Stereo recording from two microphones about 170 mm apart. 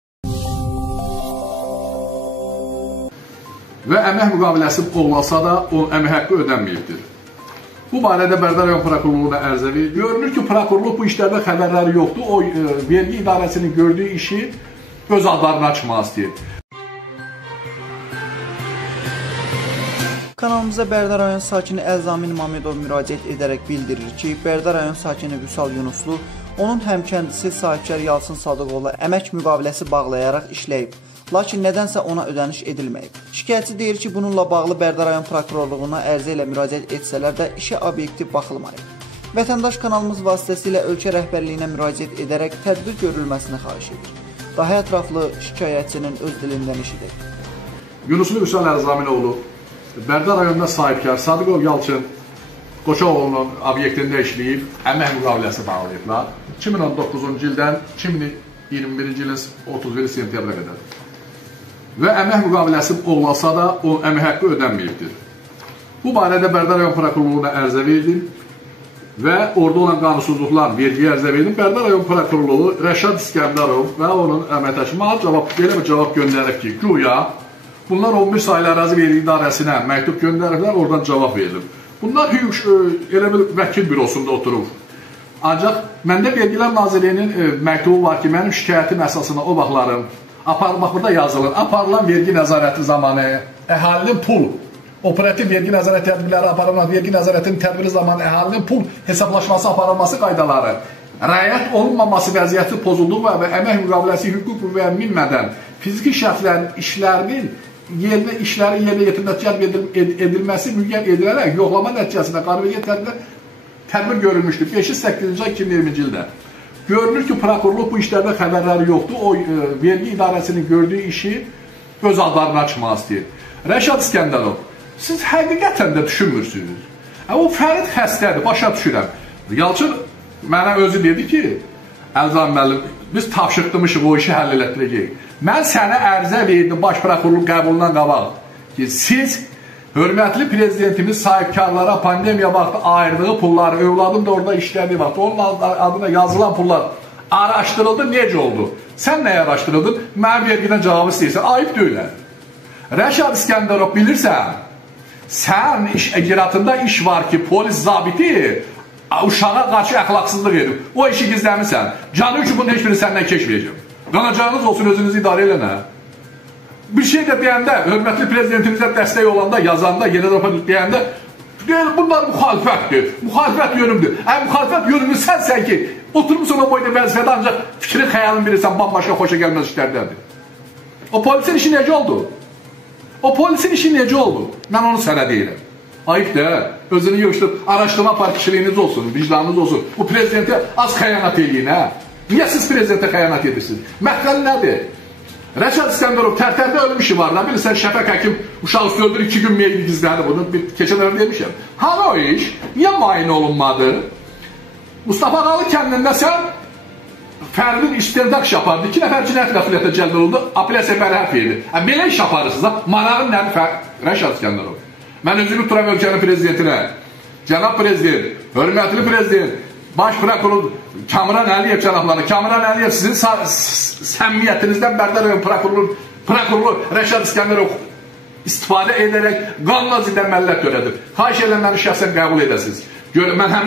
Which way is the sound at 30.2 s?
35° right (ahead or behind).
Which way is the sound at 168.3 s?
Centre (ahead or behind).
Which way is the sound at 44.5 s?
40° right (ahead or behind).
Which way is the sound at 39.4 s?
30° right (ahead or behind).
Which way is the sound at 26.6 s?
30° right (ahead or behind).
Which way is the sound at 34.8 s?
40° right (ahead or behind).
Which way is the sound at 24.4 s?
30° right (ahead or behind).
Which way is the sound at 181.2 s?
Centre (ahead or behind).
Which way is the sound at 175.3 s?
Centre (ahead or behind).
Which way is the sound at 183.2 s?
Centre (ahead or behind).